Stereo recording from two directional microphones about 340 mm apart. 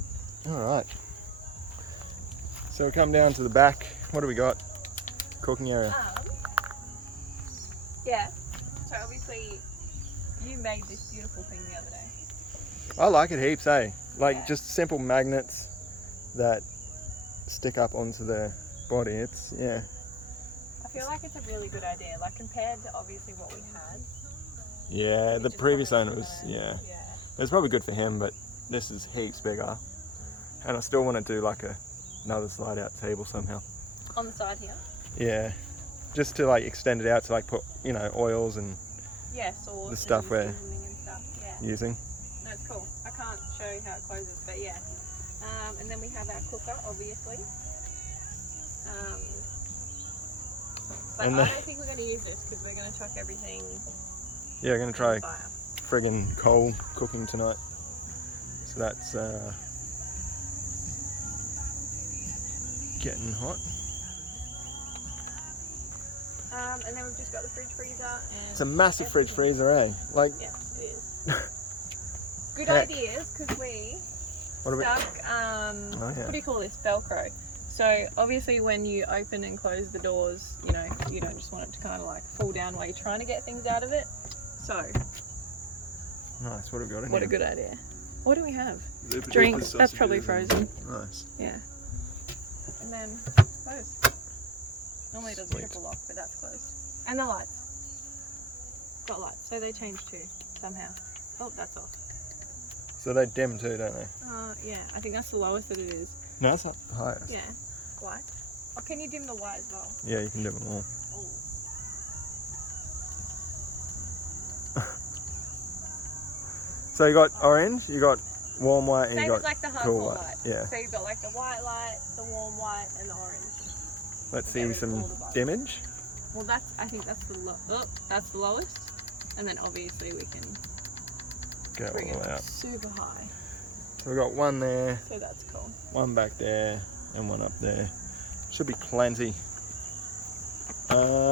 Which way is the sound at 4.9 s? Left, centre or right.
Left.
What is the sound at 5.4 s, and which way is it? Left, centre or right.
Speech, centre.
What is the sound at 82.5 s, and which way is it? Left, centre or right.
Speech, centre.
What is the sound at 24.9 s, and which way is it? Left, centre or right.
Speech, centre.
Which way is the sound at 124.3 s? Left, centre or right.
Centre.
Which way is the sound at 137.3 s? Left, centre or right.
Right.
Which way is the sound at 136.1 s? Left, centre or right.
Centre.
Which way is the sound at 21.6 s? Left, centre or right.
Centre.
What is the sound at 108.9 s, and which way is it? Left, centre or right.
Speech, centre.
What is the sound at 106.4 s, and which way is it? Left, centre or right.
Speech, left.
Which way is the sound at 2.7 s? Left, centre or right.
Centre.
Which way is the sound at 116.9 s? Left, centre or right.
Centre.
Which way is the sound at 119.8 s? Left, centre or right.
Centre.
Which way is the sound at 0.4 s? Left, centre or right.
Centre.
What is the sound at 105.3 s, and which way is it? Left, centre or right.
Speech, right.